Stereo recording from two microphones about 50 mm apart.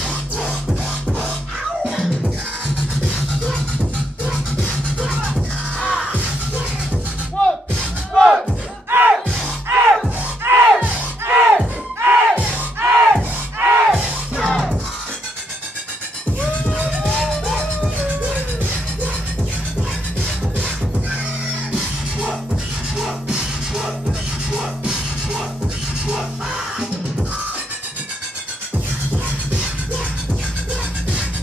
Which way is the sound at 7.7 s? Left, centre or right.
Centre.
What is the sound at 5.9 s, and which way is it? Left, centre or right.
Music, right.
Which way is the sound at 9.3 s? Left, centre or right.
Right.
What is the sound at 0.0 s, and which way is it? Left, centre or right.
Music, right.